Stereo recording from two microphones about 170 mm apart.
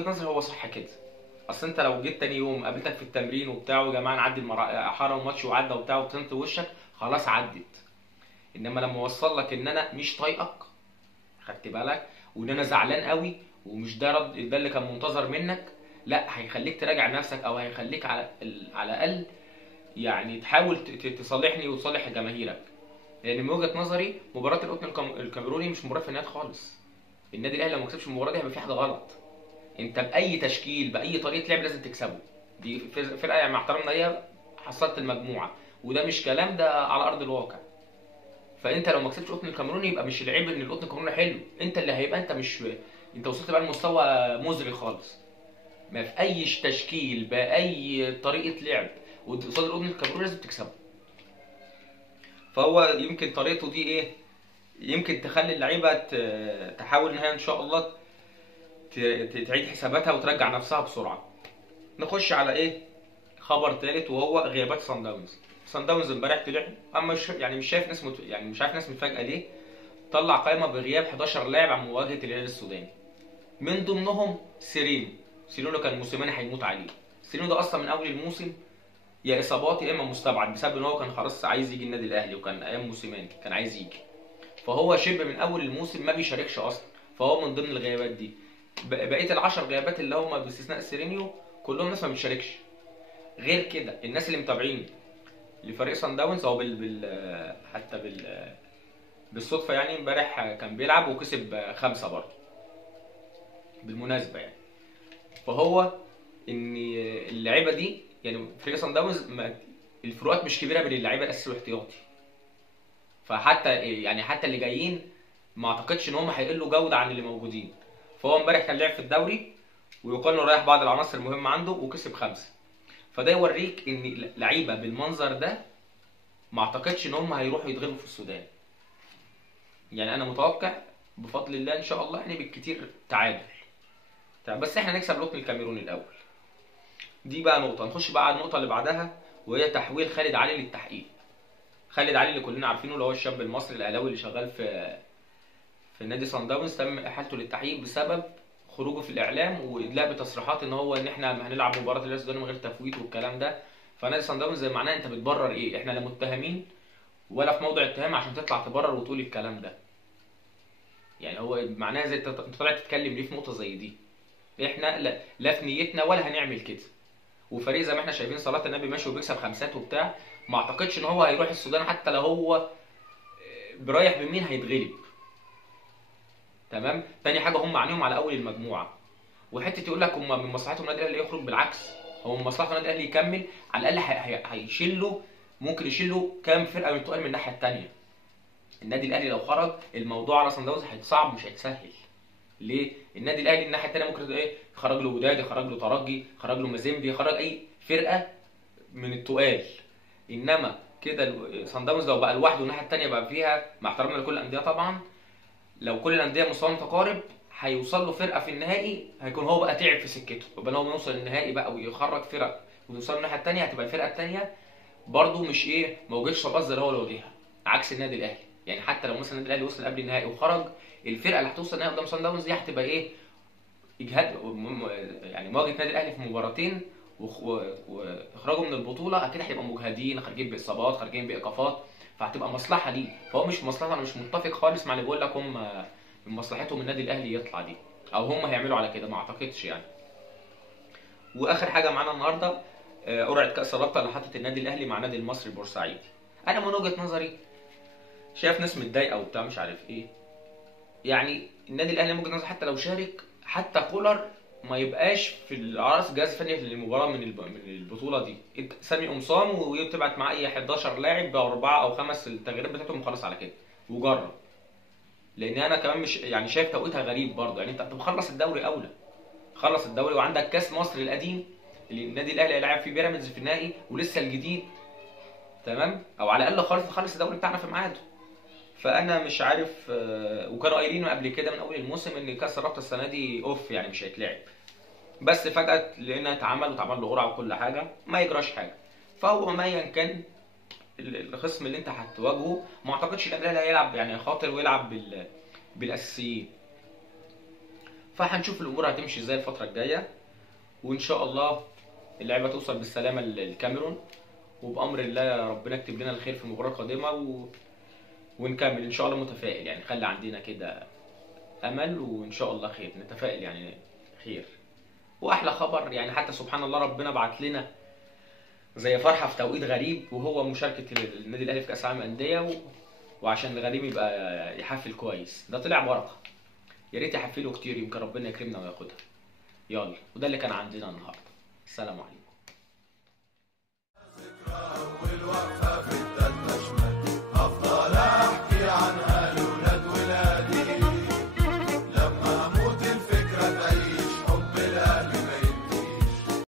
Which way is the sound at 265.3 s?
10° right (ahead or behind).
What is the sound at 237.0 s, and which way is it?
A man's voice, 5° right (ahead or behind).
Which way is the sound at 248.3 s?
10° right (ahead or behind).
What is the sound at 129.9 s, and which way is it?
Speech, 5° right (ahead or behind).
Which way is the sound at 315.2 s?
5° right (ahead or behind).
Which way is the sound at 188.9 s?
10° right (ahead or behind).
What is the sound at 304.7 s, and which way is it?
Speech, 10° right (ahead or behind).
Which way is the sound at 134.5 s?
10° right (ahead or behind).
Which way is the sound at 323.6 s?
5° right (ahead or behind).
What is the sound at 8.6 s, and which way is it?
Speech, 5° right (ahead or behind).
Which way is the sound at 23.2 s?
10° right (ahead or behind).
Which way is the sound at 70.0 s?
5° right (ahead or behind).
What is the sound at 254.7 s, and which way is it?
A man's voice, 5° right (ahead or behind).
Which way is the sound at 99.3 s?
10° right (ahead or behind).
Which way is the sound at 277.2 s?
10° right (ahead or behind).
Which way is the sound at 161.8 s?
5° right (ahead or behind).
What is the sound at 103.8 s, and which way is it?
Speech, 10° right (ahead or behind).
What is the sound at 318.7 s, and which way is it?
A man's voice, 10° right (ahead or behind).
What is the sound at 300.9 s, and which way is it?
Speech, 5° right (ahead or behind).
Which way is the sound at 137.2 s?
10° right (ahead or behind).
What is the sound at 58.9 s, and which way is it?
Speech, 10° right (ahead or behind).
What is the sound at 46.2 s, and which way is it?
Speech, 10° right (ahead or behind).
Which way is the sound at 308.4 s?
10° right (ahead or behind).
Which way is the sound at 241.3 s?
5° right (ahead or behind).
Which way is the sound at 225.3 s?
10° right (ahead or behind).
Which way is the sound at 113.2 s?
10° right (ahead or behind).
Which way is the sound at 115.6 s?
10° right (ahead or behind).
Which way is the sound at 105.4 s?
5° right (ahead or behind).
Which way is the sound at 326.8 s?
10° right (ahead or behind).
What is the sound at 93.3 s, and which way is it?
Speech, 10° right (ahead or behind).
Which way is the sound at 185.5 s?
10° right (ahead or behind).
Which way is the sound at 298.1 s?
5° right (ahead or behind).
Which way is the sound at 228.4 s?
10° right (ahead or behind).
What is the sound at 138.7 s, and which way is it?
Speech, 10° right (ahead or behind).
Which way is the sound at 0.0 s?
10° right (ahead or behind).